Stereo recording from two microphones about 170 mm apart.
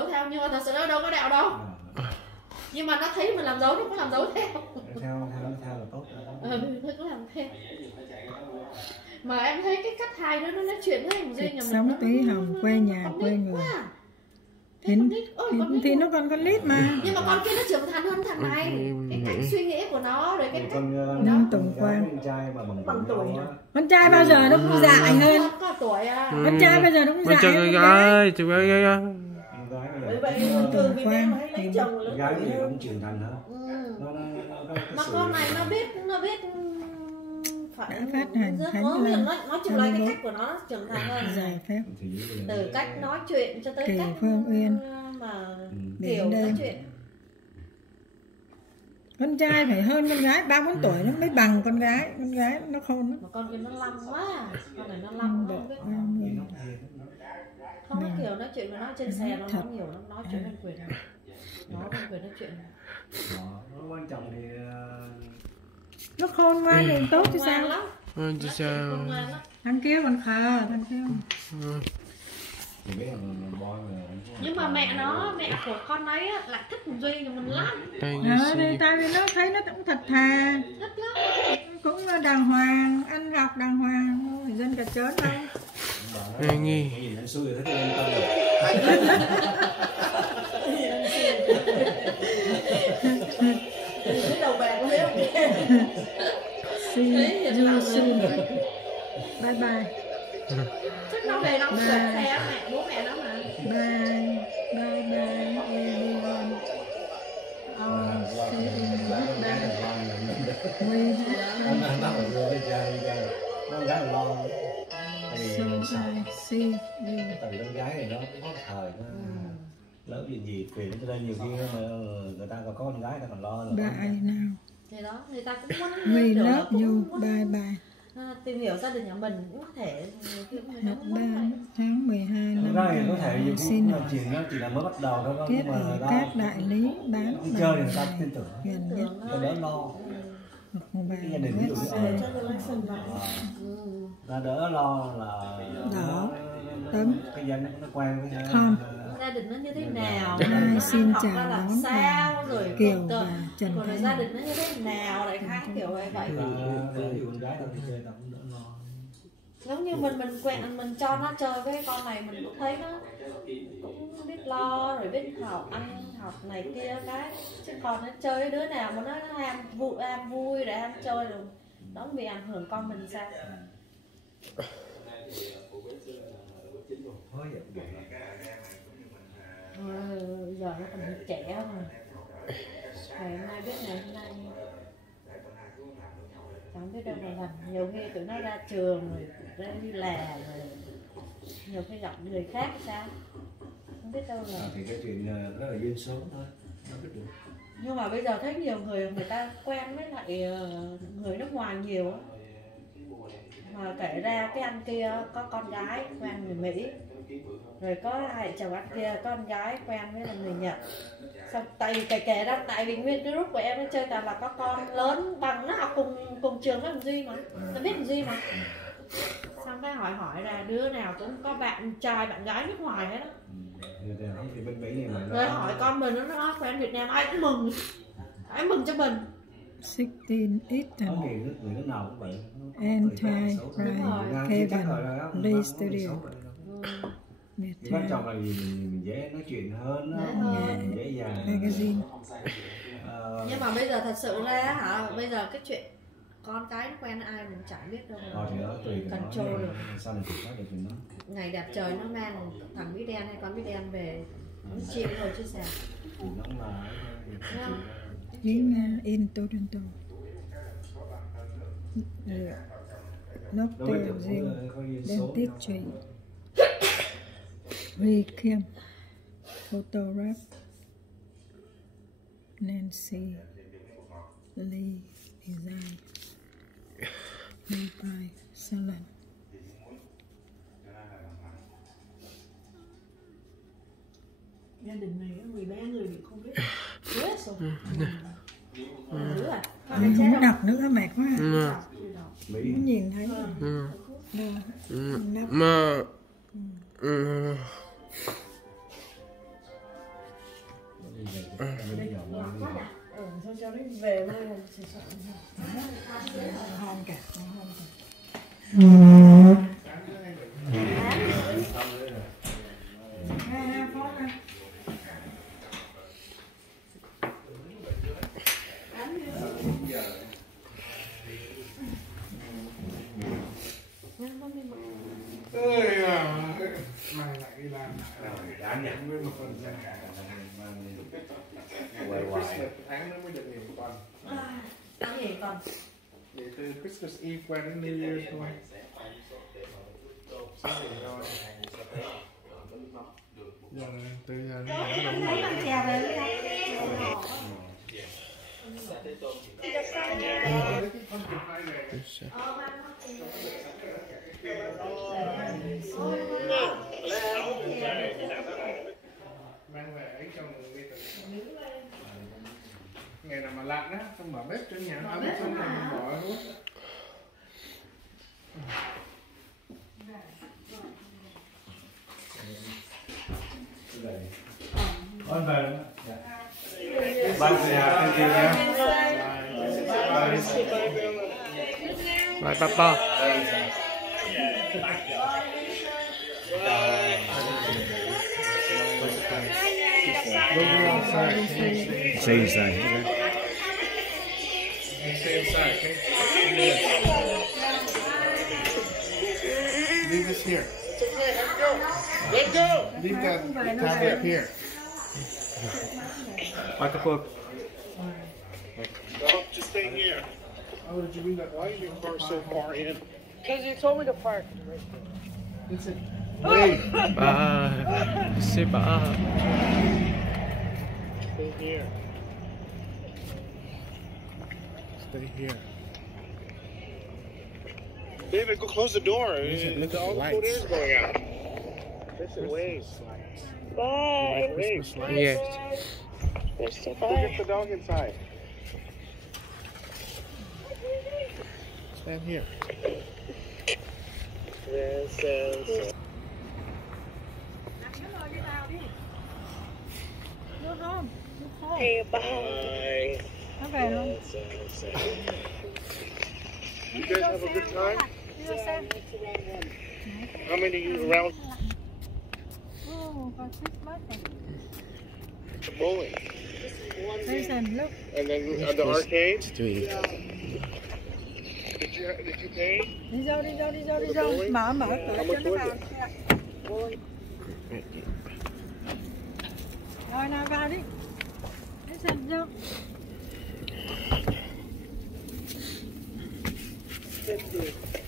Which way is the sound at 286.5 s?
Centre (ahead or behind).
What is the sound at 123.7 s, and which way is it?
Speech, 85° left.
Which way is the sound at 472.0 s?
20° right (ahead or behind).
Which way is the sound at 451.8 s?
10° left (ahead or behind).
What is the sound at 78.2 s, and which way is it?
A woman's voice, 90° left.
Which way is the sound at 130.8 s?
75° left (ahead or behind).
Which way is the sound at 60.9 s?
15° right (ahead or behind).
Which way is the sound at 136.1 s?
75° left (ahead or behind).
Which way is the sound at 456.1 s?
20° right (ahead or behind).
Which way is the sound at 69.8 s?
80° left.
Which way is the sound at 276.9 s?
10° right (ahead or behind).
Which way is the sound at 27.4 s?
10° right (ahead or behind).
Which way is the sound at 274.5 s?
70° left (ahead or behind).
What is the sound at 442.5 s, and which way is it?
Speech, centre (ahead or behind).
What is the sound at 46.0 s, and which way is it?
Speech, 80° left.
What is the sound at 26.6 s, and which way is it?
A woman's voice, 70° left (ahead or behind).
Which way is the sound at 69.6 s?
70° left (ahead or behind).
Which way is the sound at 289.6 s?
85° left.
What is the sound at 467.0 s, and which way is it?
Speech, centre (ahead or behind).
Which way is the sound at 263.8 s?
85° left.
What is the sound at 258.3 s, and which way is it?
Speech, 75° left (ahead or behind).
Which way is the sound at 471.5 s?
40° right (ahead or behind).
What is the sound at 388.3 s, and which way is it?
Music, 15° right (ahead or behind).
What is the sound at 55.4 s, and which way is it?
A woman's voice, 80° left.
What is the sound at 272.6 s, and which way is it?
Speech, 70° left (ahead or behind).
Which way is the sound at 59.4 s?
80° left.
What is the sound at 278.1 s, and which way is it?
A woman's voice, 90° left.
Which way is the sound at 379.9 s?
5° left (ahead or behind).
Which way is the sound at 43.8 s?
80° left.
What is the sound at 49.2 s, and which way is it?
A woman's voice, 80° left.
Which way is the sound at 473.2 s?
35° left (ahead or behind).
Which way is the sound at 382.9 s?
20° right (ahead or behind).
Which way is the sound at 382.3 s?
20° right (ahead or behind).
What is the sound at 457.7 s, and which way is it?
Speech, 15° left (ahead or behind).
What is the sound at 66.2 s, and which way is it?
A woman's voice, 55° left (ahead or behind).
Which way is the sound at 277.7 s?
5° right (ahead or behind).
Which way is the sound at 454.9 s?
20° right (ahead or behind).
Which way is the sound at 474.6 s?
25° right (ahead or behind).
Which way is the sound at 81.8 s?
90° left.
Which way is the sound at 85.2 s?
5° left (ahead or behind).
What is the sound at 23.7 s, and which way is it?
A woman's voice, 75° left (ahead or behind).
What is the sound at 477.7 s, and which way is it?
Vehicle, 10° right (ahead or behind).